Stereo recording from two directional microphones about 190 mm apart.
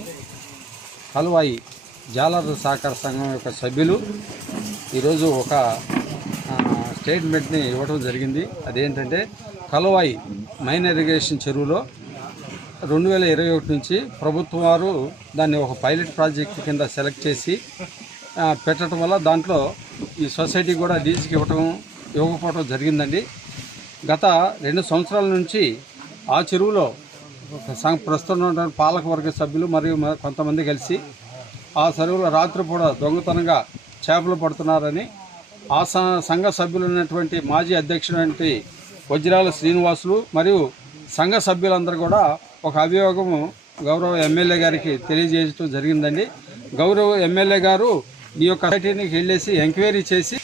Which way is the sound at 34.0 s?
30° left (ahead or behind).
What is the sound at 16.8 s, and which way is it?
Speech, 25° left (ahead or behind).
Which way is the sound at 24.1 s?
25° left (ahead or behind).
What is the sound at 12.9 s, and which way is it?
Speech, 30° left (ahead or behind).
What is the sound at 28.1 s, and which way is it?
Speech, 25° left (ahead or behind).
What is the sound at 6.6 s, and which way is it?
Speech, 30° left (ahead or behind).